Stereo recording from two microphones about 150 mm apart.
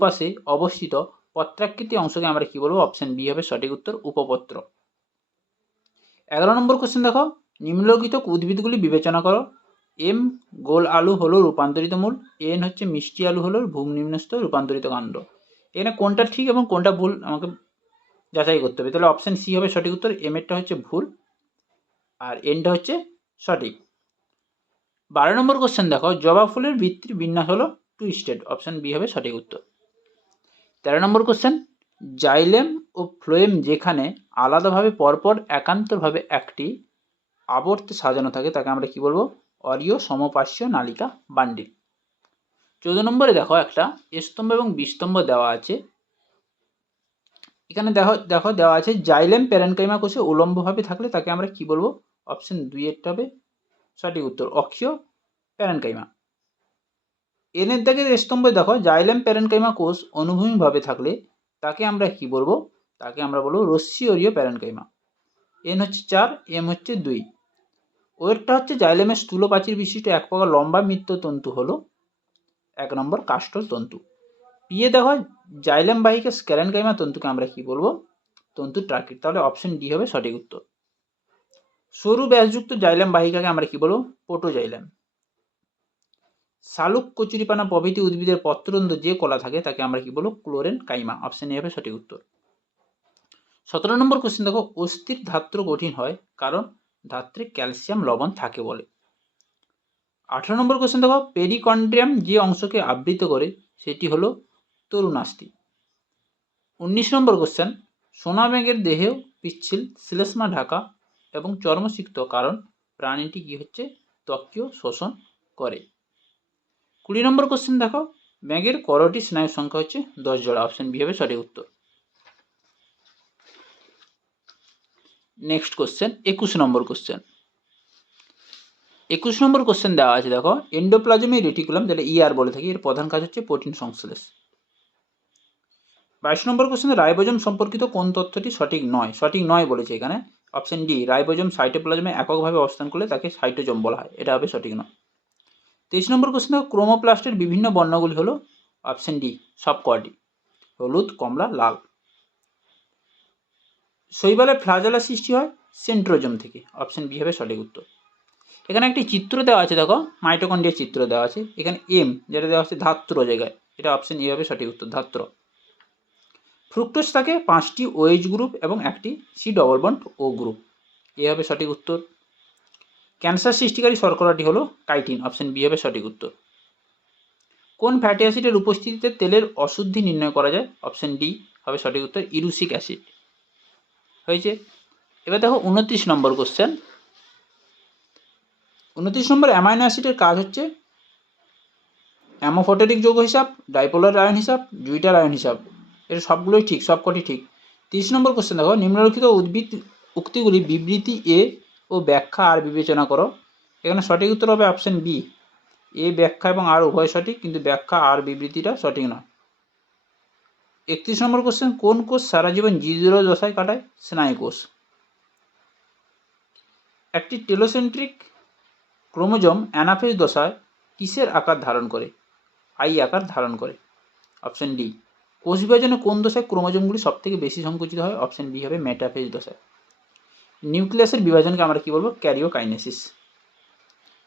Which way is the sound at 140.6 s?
15° left (ahead or behind).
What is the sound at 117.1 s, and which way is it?
Speech, 10° left (ahead or behind).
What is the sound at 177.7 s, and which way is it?
Speech, 15° left (ahead or behind).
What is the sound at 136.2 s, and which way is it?
Speech, 15° left (ahead or behind).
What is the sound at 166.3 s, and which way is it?
Speech, 15° left (ahead or behind).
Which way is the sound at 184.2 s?
15° left (ahead or behind).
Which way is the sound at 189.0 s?
25° left (ahead or behind).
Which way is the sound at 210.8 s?
20° left (ahead or behind).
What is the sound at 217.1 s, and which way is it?
Speech, 15° left (ahead or behind).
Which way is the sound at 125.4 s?
15° left (ahead or behind).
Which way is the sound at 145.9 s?
15° left (ahead or behind).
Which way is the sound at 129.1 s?
10° left (ahead or behind).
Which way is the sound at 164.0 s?
20° left (ahead or behind).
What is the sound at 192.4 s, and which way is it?
Speech, 20° left (ahead or behind).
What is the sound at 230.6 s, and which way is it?
Speech, 15° left (ahead or behind).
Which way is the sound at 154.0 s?
15° left (ahead or behind).